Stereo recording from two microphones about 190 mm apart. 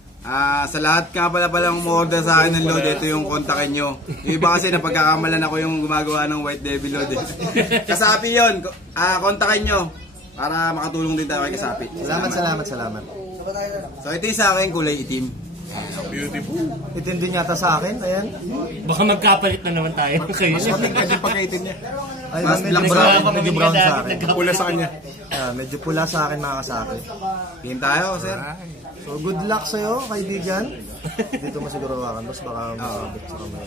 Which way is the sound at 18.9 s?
60° right (ahead or behind).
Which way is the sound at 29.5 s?
20° right (ahead or behind).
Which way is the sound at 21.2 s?
25° left (ahead or behind).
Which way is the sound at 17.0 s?
20° right (ahead or behind).